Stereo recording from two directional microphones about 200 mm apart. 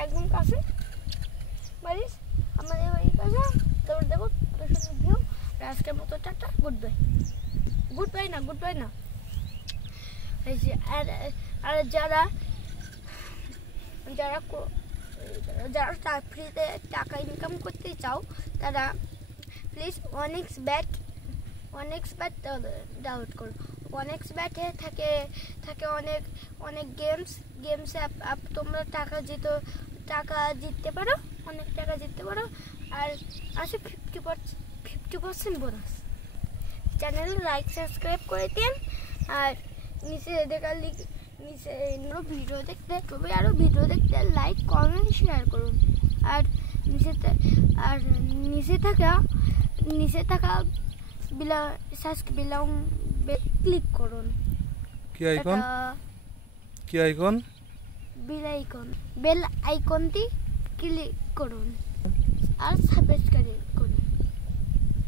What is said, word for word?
একদম কাছে বাড়িস আমাদের বাড়ির কাছে তারপর দেখো তোর সাথে ভিউ আজকের মতো tata good bye good bye না গুড বাই না আর আর যারা যারা যারা ফ্রিতে টাকা ইনকাম করতে চাও তারা প্লিজ ওয়ানএক্স ব্যাট ওয়ানএক্স ব্যাট ডাউনলোড করো ওয়ানএক্স ব্যাটে থাকে থাকে অনেক অনেক গেমস গেমসে আপ তোমরা টাকা জিতো টাকা জিততে পারো অনেক টাকা জিততে পারো আর আছে fifty percent fifty percent bonus channel like subscribe করে দিন আর নিচে দেখা লিখ নিচে ভিডিও দেখতে তবে আরও ভিডিও দেখতে লাইক কমেন্ট শেয়ার করুন আর নিচে আর নিচে থাকা নিচে থাকা বিলা সাবস্ক বিলং ক্লিক করুন কি আইকন কি আইকন বেল আইকন বেল আইকনটি ক্লিক করুন আর সাবস্ক্রাইব করুন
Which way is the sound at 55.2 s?
5° right (ahead or behind).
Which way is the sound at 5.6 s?
10° left (ahead or behind).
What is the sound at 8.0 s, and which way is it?
Speech, 15° left (ahead or behind).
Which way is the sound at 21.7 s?
10° left (ahead or behind).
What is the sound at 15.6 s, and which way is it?
Speech, 15° left (ahead or behind).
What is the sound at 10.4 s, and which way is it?
Speech, 5° left (ahead or behind).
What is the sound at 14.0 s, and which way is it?
Speech, 15° left (ahead or behind).